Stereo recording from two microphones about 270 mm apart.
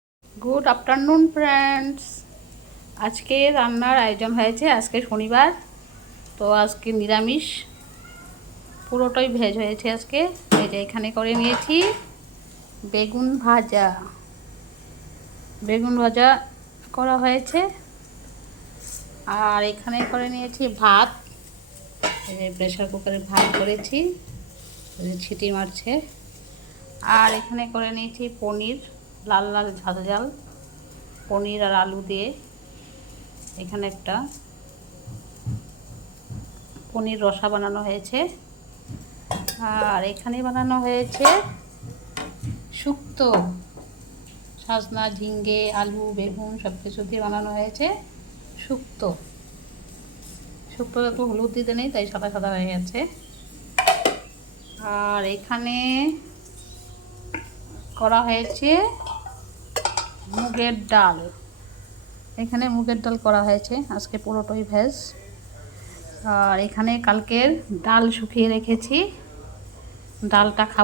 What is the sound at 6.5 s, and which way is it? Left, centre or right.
A woman's voice, centre.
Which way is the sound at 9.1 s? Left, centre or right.
Centre.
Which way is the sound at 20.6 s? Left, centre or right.
Centre.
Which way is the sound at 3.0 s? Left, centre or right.
Centre.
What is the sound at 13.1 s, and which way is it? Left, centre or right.
Speech, right.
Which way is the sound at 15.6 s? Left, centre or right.
Right.